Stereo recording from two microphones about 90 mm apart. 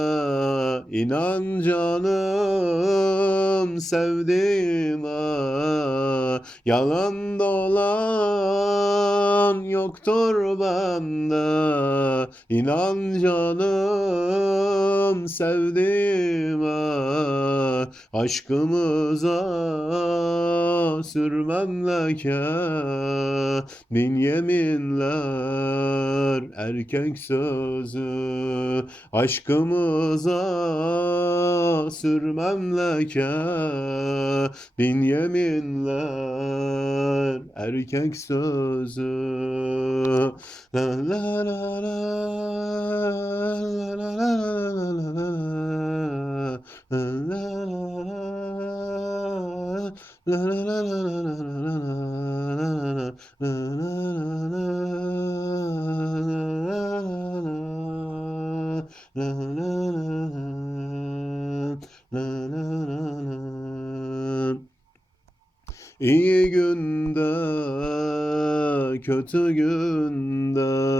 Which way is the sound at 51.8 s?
35° left (ahead or behind).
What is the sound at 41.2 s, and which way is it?
Mantra, 20° left (ahead or behind).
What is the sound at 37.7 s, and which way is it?
Speech, 30° left (ahead or behind).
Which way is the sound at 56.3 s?
5° right (ahead or behind).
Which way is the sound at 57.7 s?
10° right (ahead or behind).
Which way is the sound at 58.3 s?
5° left (ahead or behind).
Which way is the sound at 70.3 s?
35° left (ahead or behind).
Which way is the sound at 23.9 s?
25° left (ahead or behind).